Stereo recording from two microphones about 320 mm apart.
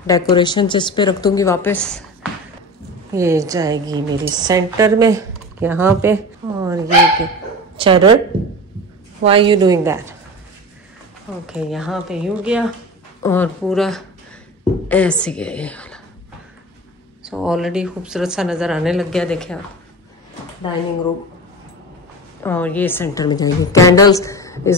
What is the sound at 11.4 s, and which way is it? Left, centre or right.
Speech, centre.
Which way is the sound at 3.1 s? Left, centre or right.
Centre.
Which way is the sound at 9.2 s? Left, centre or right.
Centre.